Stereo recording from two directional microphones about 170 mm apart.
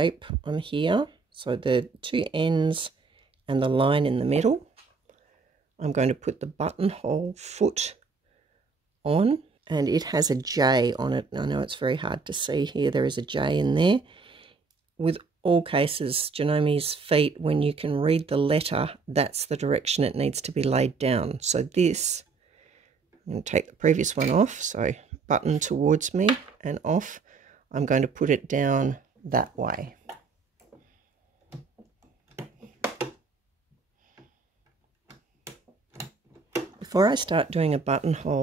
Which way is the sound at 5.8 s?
40° right (ahead or behind).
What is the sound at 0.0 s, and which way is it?
Speech, 30° right (ahead or behind).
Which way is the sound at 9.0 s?
35° right (ahead or behind).